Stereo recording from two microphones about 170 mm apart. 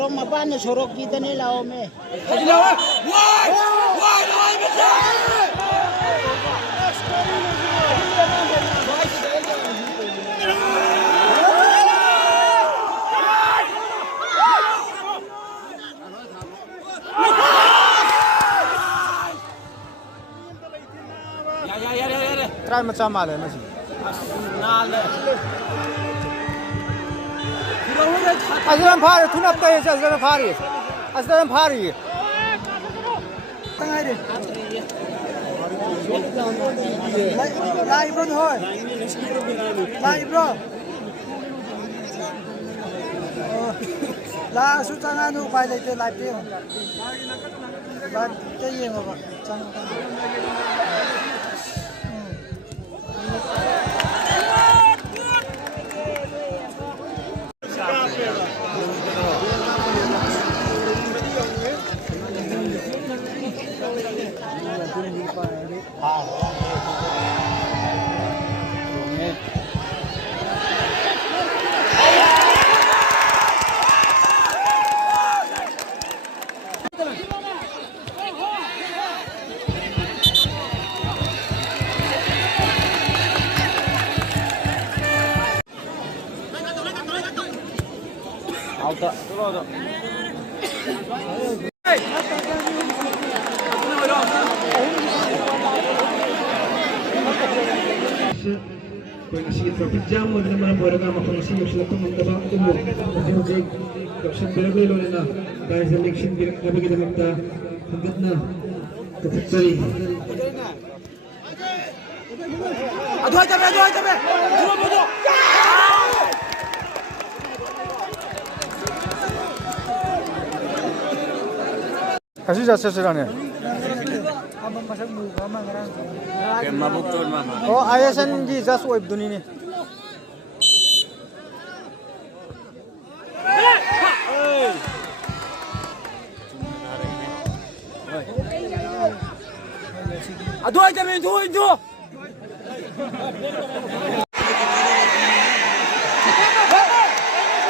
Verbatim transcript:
Mapano surok kita nila ome. Why? Why? Try macam mana masih? Nale. Aslan pari, tunap tayo siya, aslan pari. Aslan pari. Tangay din. Live bro hoy. Live bro. La sutangan no pai lai te live te. Ba te yeng ba. Chang. Out. Terus. Pagkasi terpejam dengan mana borang mafungsi selaku mentabang umum objek kapsan bela-bela na dahil sa election bilang kapag kita magta hanggat na kapagtari aduh tabi aduh tabi dua bodoh kasih jasa serane abang masak muka mangarang mabuk tuh mama oh ayasan di jas web duni ni aduh aja main tuh itu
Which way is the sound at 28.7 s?
10° right (ahead or behind).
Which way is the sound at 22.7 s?
Centre (ahead or behind).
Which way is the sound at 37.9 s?
10° left (ahead or behind).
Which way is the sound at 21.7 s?
35° left (ahead or behind).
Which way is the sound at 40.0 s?
10° left (ahead or behind).